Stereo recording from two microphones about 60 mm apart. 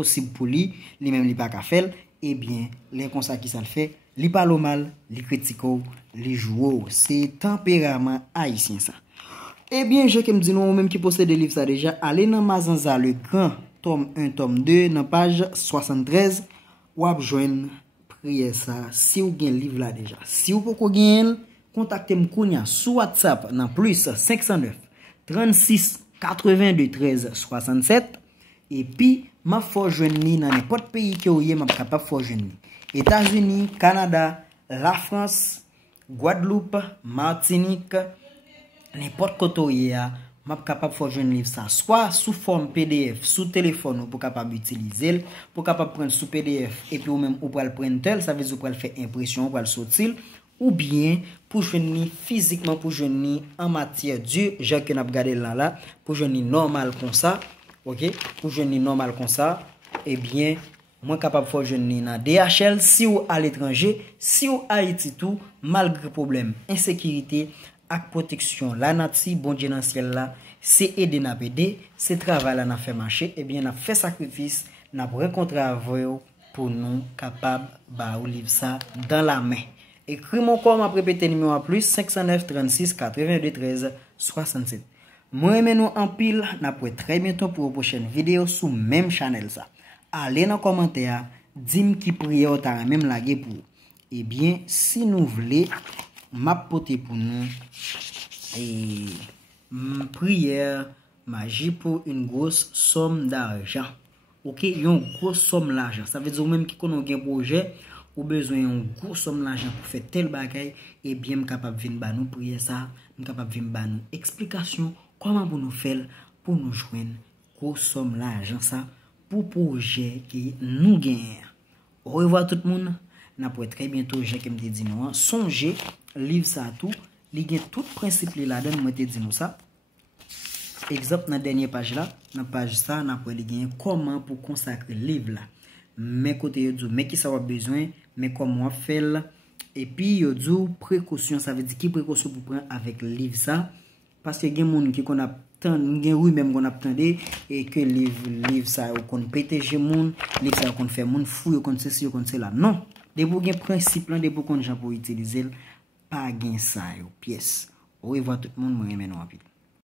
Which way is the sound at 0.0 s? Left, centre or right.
Right.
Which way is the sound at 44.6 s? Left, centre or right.
Right.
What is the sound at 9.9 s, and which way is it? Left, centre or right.
Speech, right.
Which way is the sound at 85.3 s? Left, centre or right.
Right.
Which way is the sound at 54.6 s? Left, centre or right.
Centre.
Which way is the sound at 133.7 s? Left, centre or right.
Right.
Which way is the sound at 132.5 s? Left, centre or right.
Right.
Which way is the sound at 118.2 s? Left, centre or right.
Right.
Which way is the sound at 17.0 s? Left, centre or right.
Right.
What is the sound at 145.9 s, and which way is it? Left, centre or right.
Speech, right.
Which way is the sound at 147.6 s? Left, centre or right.
Right.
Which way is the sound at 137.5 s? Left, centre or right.
Right.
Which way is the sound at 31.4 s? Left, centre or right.
Right.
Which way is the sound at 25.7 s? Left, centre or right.
Centre.